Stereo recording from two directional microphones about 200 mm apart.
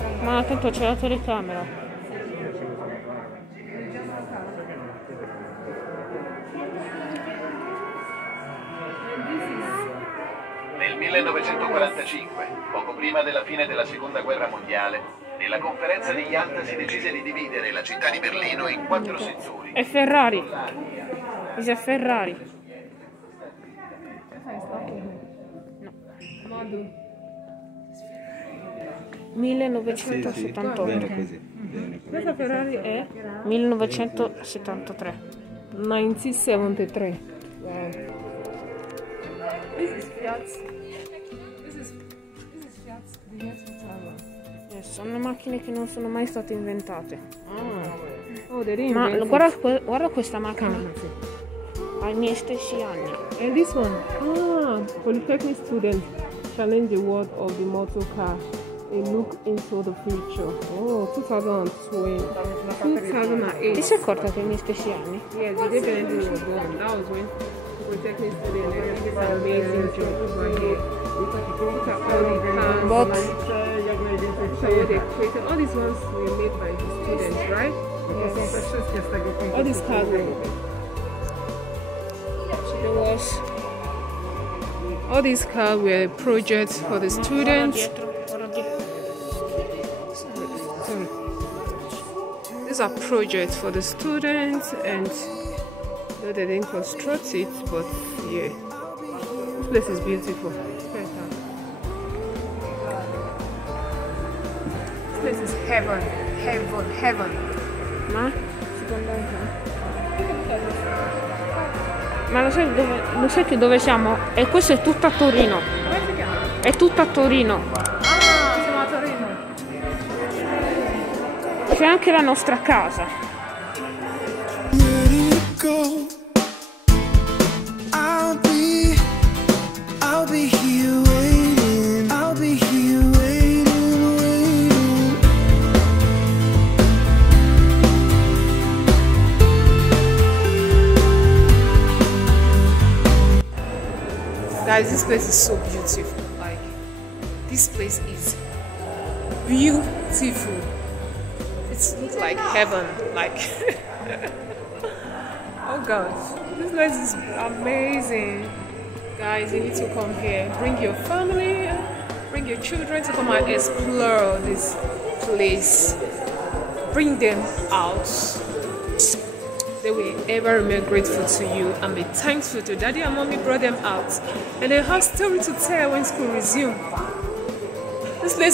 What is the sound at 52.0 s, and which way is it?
Speech, 5° right (ahead or behind).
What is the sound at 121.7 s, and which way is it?
Speech, 5° right (ahead or behind).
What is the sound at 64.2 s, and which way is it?
Speech, 25° right (ahead or behind).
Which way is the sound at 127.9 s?
Centre (ahead or behind).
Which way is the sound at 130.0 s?
Centre (ahead or behind).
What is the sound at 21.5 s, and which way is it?
Speech, 10° left (ahead or behind).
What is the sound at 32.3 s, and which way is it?
Speech, 45° left (ahead or behind).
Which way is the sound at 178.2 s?
Centre (ahead or behind).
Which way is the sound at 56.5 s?
35° right (ahead or behind).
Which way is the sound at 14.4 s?
5° right (ahead or behind).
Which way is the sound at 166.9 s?
Centre (ahead or behind).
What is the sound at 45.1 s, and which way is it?
Speech, 5° left (ahead or behind).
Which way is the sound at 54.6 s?
35° right (ahead or behind).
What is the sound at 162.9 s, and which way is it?
Speech, centre (ahead or behind).